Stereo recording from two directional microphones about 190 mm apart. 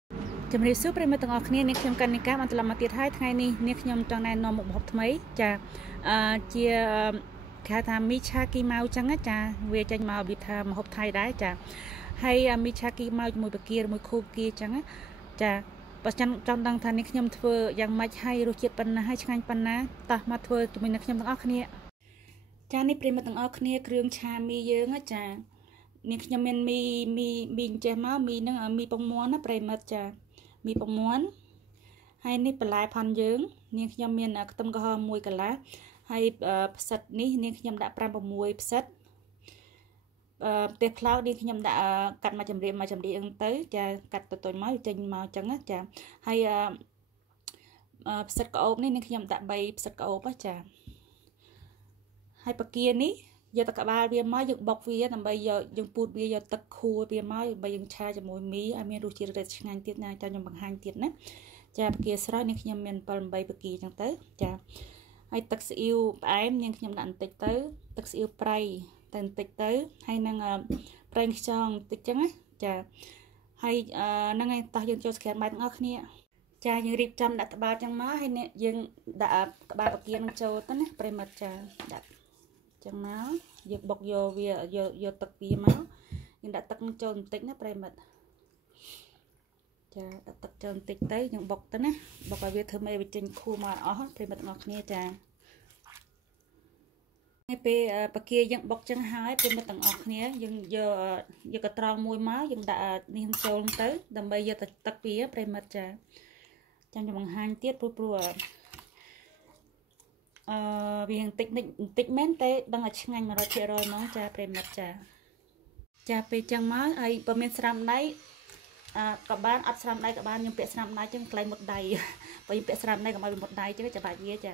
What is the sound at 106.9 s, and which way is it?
Speech, 45° right (ahead or behind).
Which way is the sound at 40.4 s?
45° right (ahead or behind).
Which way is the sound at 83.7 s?
45° right (ahead or behind).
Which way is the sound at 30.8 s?
30° right (ahead or behind).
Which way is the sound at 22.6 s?
35° right (ahead or behind).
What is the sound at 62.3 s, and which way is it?
Speech, 45° right (ahead or behind).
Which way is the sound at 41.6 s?
45° right (ahead or behind).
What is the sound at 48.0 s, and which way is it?
Speech, 45° right (ahead or behind).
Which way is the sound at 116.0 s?
40° right (ahead or behind).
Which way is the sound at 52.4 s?
45° right (ahead or behind).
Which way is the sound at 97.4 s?
35° right (ahead or behind).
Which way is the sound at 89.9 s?
45° right (ahead or behind).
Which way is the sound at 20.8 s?
5° right (ahead or behind).